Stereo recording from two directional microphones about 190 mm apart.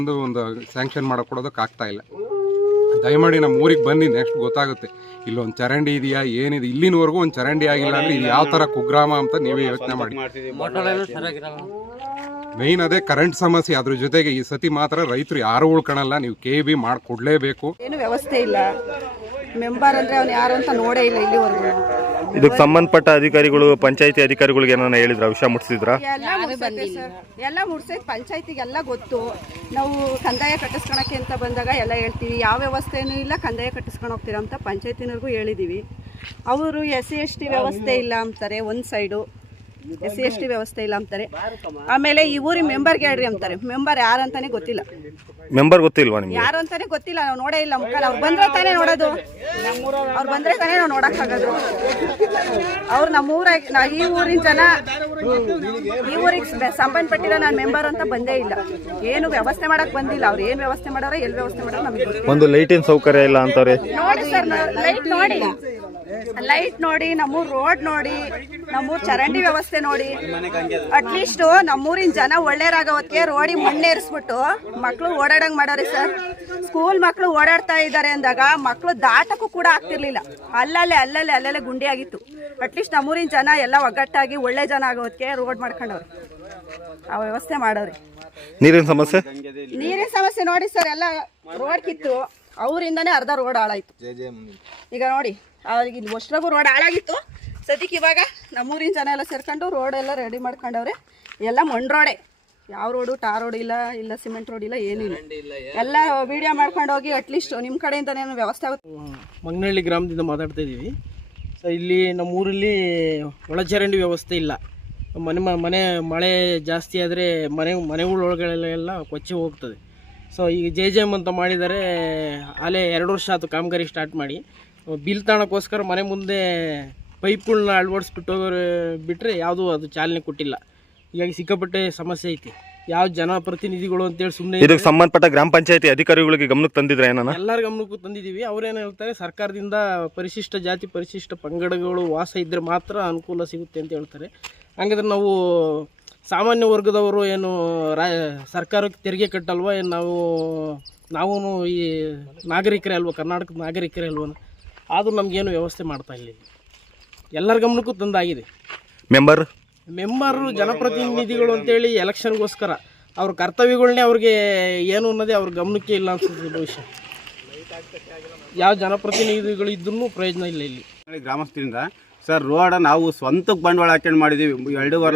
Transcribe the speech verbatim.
ಒಂದು ಒಂದು ಸ್ಯಾಂಕ್ಷನ್ ಮಾಡಿಕೊಡೋದಕ್ಕೆ ಆಗ್ತಾ ಇಲ್ಲ. ದಯಮಾಡಿ ನಮ್ಮ ಊರಿಗೆ ಬನ್ನಿ, ನೆಕ್ಸ್ಟ್ ಗೊತ್ತಾಗುತ್ತೆ ಇಲ್ಲೊಂದು ಚರಂಡಿ ಇದೆಯಾ ಏನಿದೆ. ಇಲ್ಲಿನವರೆಗೂ ಒಂದು ಚರಂಡಿ ಆಗಿಲ್ಲ ಅಂದರೆ ಇದು ಯಾವ ಥರ ಕುಗ್ರಾಮ ಅಂತ ನೀವೇ ಯೋಚನೆ ಮಾಡಿ. ಮೇಯ್ನ್ ಅದೇ ಕರೆಂಟ್ ಸಮಸ್ಯೆ. ಅದ್ರ ಜೊತೆಗೆ ಈ ಸತಿ ಮಾತ್ರ ರೈತರು ಯಾರು ಉಳ್ಕೊಳಲ್ಲ, ನೀವು ಕೆ ಬಿ ಮಾಡಿಕೊಡ್ಲೇಬೇಕು. ಏನು ವ್ಯವಸ್ಥೆ ಇಲ್ಲ, ಮೆಂಬರ್ ಅಂದ್ರೆ ಅವ್ನು ಯಾರು ಅಂತ ನೋಡೇ ಇಲ್ಲ ಇಲ್ಲಿವರೆಗೂ. ಇದಕ್ಕೆ ಸಂಬಂಧಪಟ್ಟ ಅಧಿಕಾರಿಗಳು ಪಂಚಾಯತಿ ಅಧಿಕಾರಿಗಳಿಗೆ ಏನೋ ಹೇಳಿದ್ರ, ವಿಷಯ ಮುಟ್ಸಿದ್ರ? ಎಲ್ಲ ಮುಟ್ಸೈತಿ, ಪಂಚಾಯತಿಗೆಲ್ಲ ಗೊತ್ತು. ನಾವು ಕಂದಾಯ ಕಟ್ಟಿಸ್ಕೊಳಕ್ಕೆ ಅಂತ ಬಂದಾಗ ಎಲ್ಲ ಹೇಳ್ತೀವಿ, ಯಾವ ವ್ಯವಸ್ಥೆನೂ ಇಲ್ಲ, ಕಂದಾಯ ಕಟ್ಟಿಸ್ಕೊಂಡು ಹೋಗ್ತೀರಾ ಅಂತ ಪಂಚಾಯತಿನವ್ರಿಗೂ ಹೇಳಿದೀವಿ. ಅವರು ಎಸ್ ಸಿ ಎಸ್ ಟಿ ವ್ಯವಸ್ಥೆ ಇಲ್ಲ ಅಂತಾರೆ, ಒಂದು side S C S T ವ್ಯವಸ್ಥೆ ಇಲ್ಲ ಅಂತಾರೆ. ಆಮೇಲೆ ಈ ಊರಿಗೆ ಮೆಂಬರ್ಗೆ ಹೇಳ್ರಿ ಅಂತಾರೆ. ಮೆಂಬರ್ ಯಾರಂತಾನೆ ಗೊತ್ತಿಲ್ಲ. ಮೆಂಬರ್ ಗೊತ್ತಿಲ್ವಾ ನಿಮ್ಗೆ? ಯಾರು ಅಂತಾನೆ ಗೊತ್ತಿಲ್ಲ, ನಾವು ನೋಡೇ ಇಲ್ಲ ಮುಖ. ಅವ್ರು ಬಂದ್ರೆ ತಾನೇ ನೋಡೋದು, ಅವ್ರು ಬಂದ್ರೆ ತಾನೇ ನಾವು ನೋಡಕ್ಕಾಗೋದು. ಅವ್ರು ನಮ್ಮೂರಾಗ ನಾ ಈ ಊರಿನ ಜನ ಈ ಊರಿಗೆ ಸಂಬಂಧಪಟ್ಟಿರೋ ನಾನು ಮೆಂಬರ್ ಅಂತ ಬಂದೇ ಇಲ್ಲ. ಏನು ವ್ಯವಸ್ಥೆ ಮಾಡಕ್ ಬಂದಿಲ್ಲ. ಅವ್ರು ಏನ್ ವ್ಯವಸ್ಥೆ ಮಾಡೋರ, ಎಲ್ಲಿ ವ್ಯವಸ್ಥೆ ಮಾಡೋರು ನಮಗೆ ಗೊತ್ತಿಲ್ಲ. ಒಂದು ಲೈಟಿನ ಸೌಕರ್ಯ ಇಲ್ಲ ಅಂತಾರೆ. ನೋಡಿ ಸರ್, ಲೈಟ್ ನೋಡಿ, ಲೈಟ್ ನೋಡಿ, ನಮ್ಮೂರ್ ರೋಡ್ ನೋಡಿ, ನಮ್ಮೂರ್ ಚರಂಡಿ ವ್ಯವಸ್ಥೆ ನೋಡಿ. ಅಟ್ಲೀಸ್ಟ್ ನಮ್ಮೂರಿನ ಜನ ಒಳ್ಳೆಯರಾಗವತ್ತಿಗೆ ರೋಡಿ ಮಣ್ಣೇರಿಸ್ಬಿಟ್ಟು ಮಕ್ಕಳು ಓಡಾಡಂಗ್ ಮಾಡೋರಿ ಸರ್. ಸ್ಕೂಲ್ ಮಕ್ಕಳು ಓಡಾಡ್ತಾ ಇದ್ದಾರೆ ಅಂದಾಗ ಮಕ್ಕಳು ದಾಟಕ್ಕೂ ಕೂಡ ಆಗ್ತಿರ್ಲಿಲ್ಲ. ಅಲ್ಲಲ್ಲೇ ಅಲ್ಲಲ್ಲೇ ಅಲ್ಲಲ್ಲೇ ಗುಂಡಿ ಆಗಿತ್ತು. ಅಟ್ಲೀಸ್ಟ್ ನಮ್ಮೂರಿನ ಜನ ಎಲ್ಲ ಒಗ್ಗಟ್ಟಾಗಿ ಒಳ್ಳೆ ಜನ ಆಗೋದಕ್ಕೆ ರೋಡ್ ಮಾಡ್ಕೊಂಡವ್ರಿ, ಆ ವ್ಯವಸ್ಥೆ ಮಾಡೋರಿ. ನೀರಿನ ಸಮಸ್ಯೆ ನೀರಿನ ಸಮಸ್ಯೆ ನೋಡಿ ಸರ್, ಎಲ್ಲ ರೋಡ್ ಕಿತ್ತು, ಅವರಿಂದಾನೇ ಅರ್ಧ ರೋಡ್ ಹಾಳಾಯ್ತು. ಈಗ ನೋಡಿ, ಅವ್ರಿಗೆ ಇದು ವರ್ಷಗೂ ರೋಡ್ ಹಾಳಾಗಿತ್ತು. ಸದ್ಯಕ್ಕೆ ಇವಾಗ ನಮ್ಮೂರಿನ ಜನ ಎಲ್ಲ ಸೇರ್ಕೊಂಡು ರೋಡ್ ಎಲ್ಲ ರೆಡಿ ಮಾಡ್ಕೊಂಡವ್ರೆ. ಎಲ್ಲ ಮಣ್ಣು ರೋಡೆ, ಯಾವ ರೋಡು ಟಾರ್ ರೋಡ್ ಇಲ್ಲ, ಇಲ್ಲ ಸಿಮೆಂಟ್ ರೋಡ್ ಇಲ್ಲ, ಏನಿಲ್ಲ. ಎಲ್ಲ ವಿಡಿಯೋ ಮಾಡ್ಕೊಂಡು ಹೋಗಿ ಅಟ್ಲೀಸ್ಟ್ ನಿಮ್ಮ ಕಡೆಯಿಂದನೇನು ವ್ಯವಸ್ಥೆ ಆಗುತ್ತೆ. ಮಂಗನಹಳ್ಳಿ ಗ್ರಾಮದಿಂದ ಮಾತಾಡ್ತಾ ಇದ್ದೀವಿ. ಸೊ ಇಲ್ಲಿ ನಮ್ಮ ಊರಲ್ಲಿ ಒಳಚರಂಡಿ ವ್ಯವಸ್ಥೆ ಇಲ್ಲ. ಮನೆ ಮನೆ ಮಳೆ ಜಾಸ್ತಿ ಆದರೆ ಮನೆ ಮನೆಗಳೊಳಗಳೆಲ್ಲ ಕೊಚ್ಚಿ ಹೋಗ್ತದೆ. ಸೊ ಈಗ ಜೆ ಜೆ ಎಮ್ ಅಂತ ಮಾಡಿದ್ದಾರೆ. ಅಲ್ಲೇ ಎರಡು ವರ್ಷ ಆಯ್ತು ಕಾಮಗಾರಿ ಸ್ಟಾರ್ಟ್ ಮಾಡಿ. ಬಿಲ್ ತಾಣಕ್ಕೋಸ್ಕರ ಮನೆ ಮುಂದೆ ಪೈಪ್ಗಳನ್ನ ಅಳವಡಿಸ್ಬಿಟ್ಟು ಬಿಟ್ಟರೆ ಯಾವುದೂ ಅದು ಚಾಲನೆ ಕೊಟ್ಟಿಲ್ಲ. ಹೀಗಾಗಿ ಸಿಕ್ಕಾಪಟ್ಟೆ ಸಮಸ್ಯೆ ಐತಿ. ಯಾವ ಜನಪ್ರತಿನಿಧಿಗಳು ಅಂತೇಳಿ ಸುಮ್ಮನೆ ಇದಕ್ಕೆ ಸಂಬಂಧಪಟ್ಟ ಗ್ರಾಮ ಪಂಚಾಯತಿ ಅಧಿಕಾರಿಗಳಿಗೆ ಗಮನಕ್ಕೆ ತಂದಿದ್ರೆ? ಏನೋ ಎಲ್ಲರ ಗಮನಕ್ಕೂ ತಂದಿದ್ದೀವಿ. ಅವ್ರೇನು ಹೇಳ್ತಾರೆ, ಸರ್ಕಾರದಿಂದ ಪರಿಶಿಷ್ಟ ಜಾತಿ ಪರಿಶಿಷ್ಟ ಪಂಗಡಗಳು ವಾಸ ಇದ್ದರೆ ಮಾತ್ರ ಅನುಕೂಲ ಸಿಗುತ್ತೆ ಅಂತ ಹೇಳ್ತಾರೆ. ಹಾಗಾದ್ರೆ ನಾವು ಸಾಮಾನ್ಯ ವರ್ಗದವರು ಏನು ರಾ ಸರ್ಕಾರಕ್ಕೆ ತೆರಿಗೆ ಕಟ್ಟಲ್ವ? ಏನು ನಾವು ನಾವು ಈ ನಾಗರಿಕರೇ ಅಲ್ವ, ಕರ್ನಾಟಕದ ನಾಗರಿಕರೇ ಅಲ್ವ? ಆದರೂ ನಮಗೇನು ವ್ಯವಸ್ಥೆ ಮಾಡ್ತಾ ಇಲ್ಲ. ಎಲ್ಲರ ಗಮನಕ್ಕೂ ತಂದಾಗಿದೆ. ಮೆಂಬರ್ ಮೆಂಬರು ಜನಪ್ರತಿನಿಧಿಗಳು ಅಂತೇಳಿ ಎಲೆಕ್ಷನ್ಗೋಸ್ಕರ ಅವ್ರ ಕರ್ತವ್ಯಗಳನ್ನೇ ಅವ್ರಿಗೆ ಏನು ಅನ್ನೋದೇ ಅವ್ರ ಗಮನಕ್ಕೆ ಇಲ್ಲ ಅನ್ಸುತ್ತೆ ಭವಿಷ್ಯ. ಯಾವ ಜನಪ್ರತಿನಿಧಿಗಳು ಇದ್ರೂ ಪ್ರಯೋಜನ ಇಲ್ಲ ಇಲ್ಲಿ. ಗ್ರಾಮಸ್ಥರಿಂದ ಸರ್ ರೋಡ ನಾವು ಸ್ವಂತಕ್ಕೆ ಬಂಡವಾಳ ಹಾಕೊಂಡು ಮಾಡಿದ್ದೀವಿ. ಎರಡೂವರೆ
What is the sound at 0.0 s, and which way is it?
Speech, 5° left (ahead or behind).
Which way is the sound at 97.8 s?
40° left (ahead or behind).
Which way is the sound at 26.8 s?
15° left (ahead or behind).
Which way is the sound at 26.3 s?
5° right (ahead or behind).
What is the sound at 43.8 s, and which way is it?
A woman's voice, 15° left (ahead or behind).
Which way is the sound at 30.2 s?
15° left (ahead or behind).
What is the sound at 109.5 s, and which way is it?
Speech, 5° left (ahead or behind).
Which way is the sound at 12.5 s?
10° left (ahead or behind).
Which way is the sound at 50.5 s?
10° left (ahead or behind).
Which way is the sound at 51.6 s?
55° right (ahead or behind).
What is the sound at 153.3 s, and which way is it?
Speech, 5° left (ahead or behind).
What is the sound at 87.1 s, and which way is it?
Speech, 10° left (ahead or behind).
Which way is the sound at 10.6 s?
20° left (ahead or behind).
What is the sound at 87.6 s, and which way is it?
Speech, 10° left (ahead or behind).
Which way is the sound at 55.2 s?
60° right (ahead or behind).